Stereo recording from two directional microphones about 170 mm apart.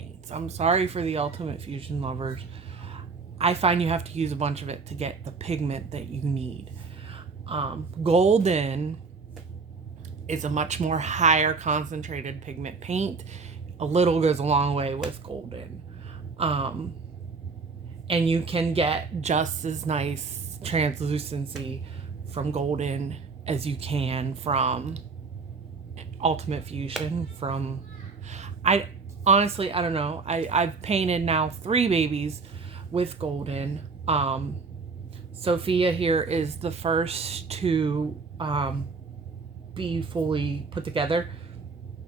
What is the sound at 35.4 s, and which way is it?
A woman's voice, 35° right (ahead or behind).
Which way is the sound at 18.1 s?
35° right (ahead or behind).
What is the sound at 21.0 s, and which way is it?
A woman's voice, 35° right (ahead or behind).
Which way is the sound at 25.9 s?
40° right (ahead or behind).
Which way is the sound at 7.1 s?
35° right (ahead or behind).